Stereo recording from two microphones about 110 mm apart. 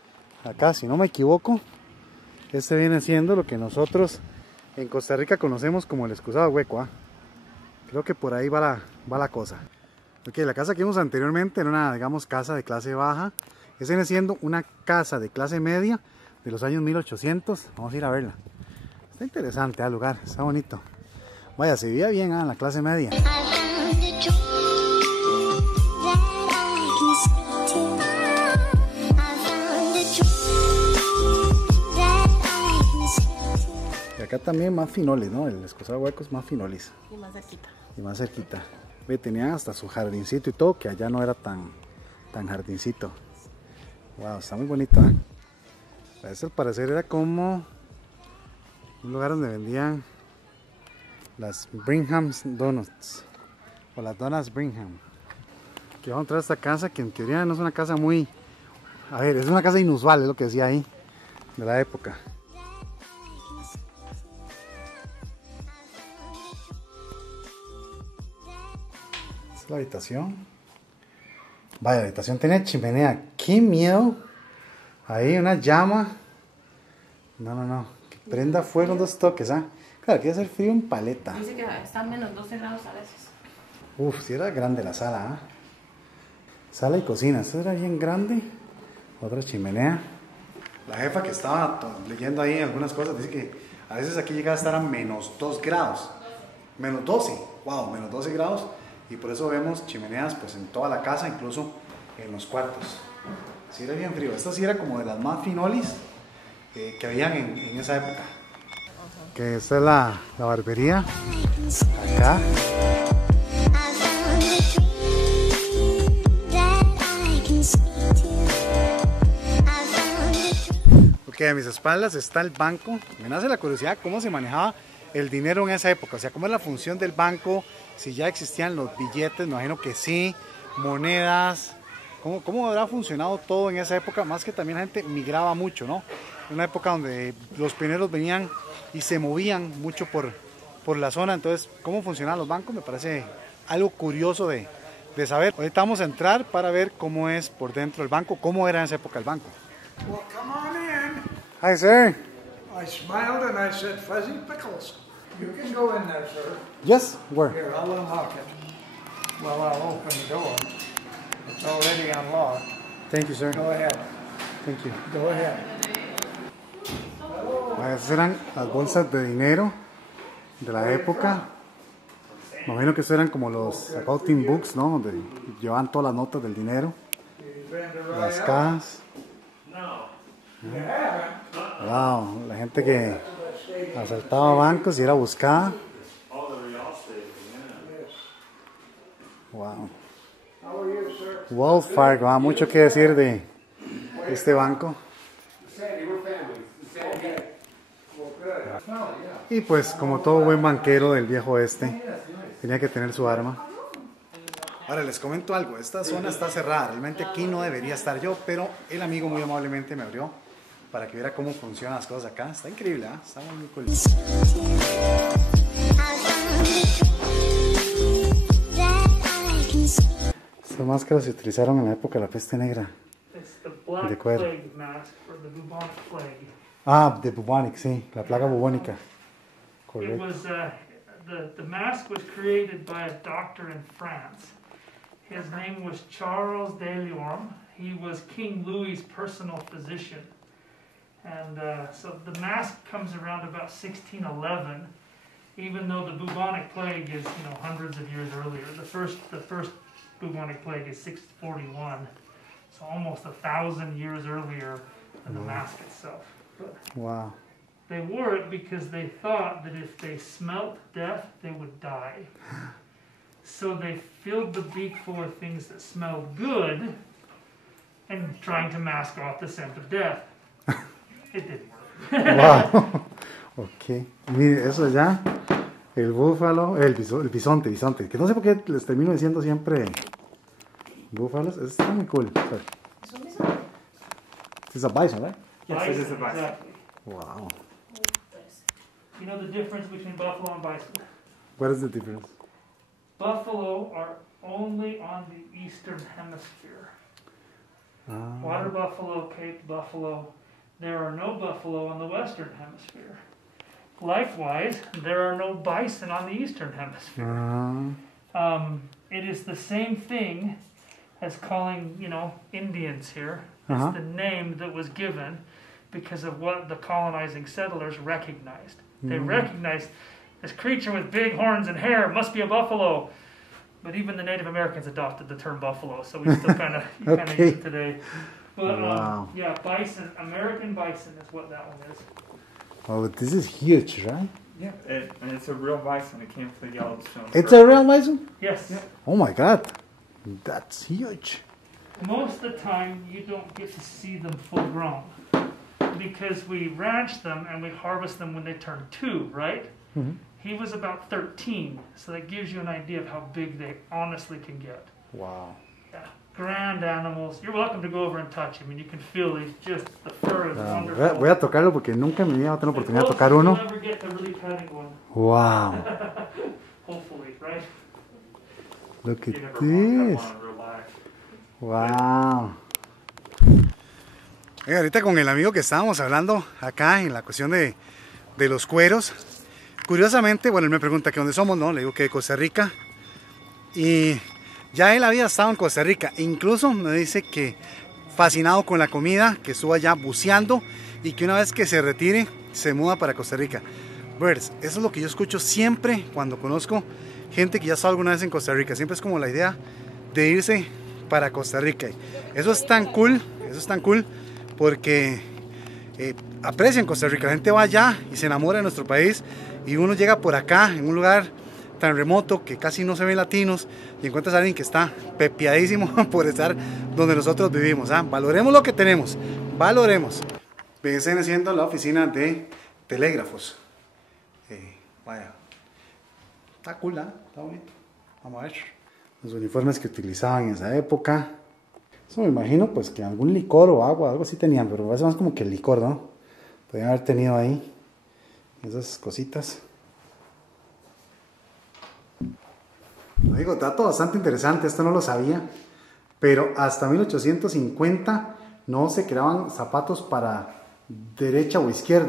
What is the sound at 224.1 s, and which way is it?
Speech, 30° left (ahead or behind).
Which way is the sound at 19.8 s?
25° left (ahead or behind).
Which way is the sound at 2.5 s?
25° left (ahead or behind).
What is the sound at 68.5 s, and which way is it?
Music, centre (ahead or behind).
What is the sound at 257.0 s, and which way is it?
Speech, 10° left (ahead or behind).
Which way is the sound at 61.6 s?
10° left (ahead or behind).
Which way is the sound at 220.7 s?
5° left (ahead or behind).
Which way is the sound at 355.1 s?
15° left (ahead or behind).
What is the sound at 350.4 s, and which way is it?
Speech, 5° right (ahead or behind).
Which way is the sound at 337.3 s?
40° left (ahead or behind).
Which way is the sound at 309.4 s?
10° right (ahead or behind).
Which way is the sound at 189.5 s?
35° left (ahead or behind).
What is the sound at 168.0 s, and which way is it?
Speech, 20° left (ahead or behind).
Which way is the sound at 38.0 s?
45° left (ahead or behind).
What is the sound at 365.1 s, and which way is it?
Speech, 50° left (ahead or behind).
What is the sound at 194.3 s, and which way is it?
Speech, centre (ahead or behind).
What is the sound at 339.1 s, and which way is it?
Speech, 35° left (ahead or behind).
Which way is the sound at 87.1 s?
20° left (ahead or behind).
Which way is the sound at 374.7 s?
Centre (ahead or behind).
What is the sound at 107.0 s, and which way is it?
Speech, 10° right (ahead or behind).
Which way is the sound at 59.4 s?
30° left (ahead or behind).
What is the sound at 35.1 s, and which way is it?
Speech, 15° left (ahead or behind).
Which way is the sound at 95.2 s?
10° right (ahead or behind).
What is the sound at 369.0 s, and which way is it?
Speech, 35° left (ahead or behind).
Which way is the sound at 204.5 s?
5° right (ahead or behind).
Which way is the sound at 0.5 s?
45° left (ahead or behind).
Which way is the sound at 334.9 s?
35° left (ahead or behind).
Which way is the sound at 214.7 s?
Centre (ahead or behind).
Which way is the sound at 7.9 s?
10° left (ahead or behind).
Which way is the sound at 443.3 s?
Centre (ahead or behind).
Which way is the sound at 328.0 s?
Centre (ahead or behind).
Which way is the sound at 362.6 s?
25° left (ahead or behind).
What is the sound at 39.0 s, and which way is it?
Speech, 10° left (ahead or behind).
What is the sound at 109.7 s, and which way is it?
Speech, 5° left (ahead or behind).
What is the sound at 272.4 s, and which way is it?
Speech, 10° left (ahead or behind).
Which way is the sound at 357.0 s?
5° right (ahead or behind).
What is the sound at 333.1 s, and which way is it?
Speech, 30° left (ahead or behind).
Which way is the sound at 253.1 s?
5° right (ahead or behind).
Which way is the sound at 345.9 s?
15° right (ahead or behind).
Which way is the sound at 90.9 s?
10° right (ahead or behind).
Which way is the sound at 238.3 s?
5° right (ahead or behind).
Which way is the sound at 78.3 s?
10° right (ahead or behind).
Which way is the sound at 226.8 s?
10° left (ahead or behind).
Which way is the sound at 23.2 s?
Centre (ahead or behind).